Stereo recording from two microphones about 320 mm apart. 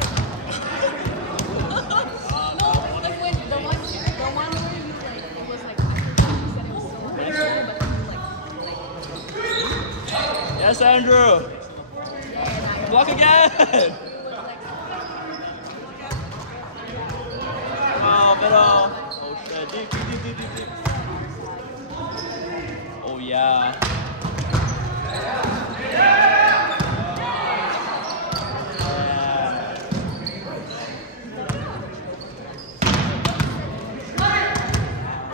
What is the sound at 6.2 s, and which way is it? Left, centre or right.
Basketball bounce, left.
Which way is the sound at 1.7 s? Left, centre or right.
Left.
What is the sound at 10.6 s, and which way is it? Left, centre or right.
Speech, left.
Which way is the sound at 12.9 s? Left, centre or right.
Left.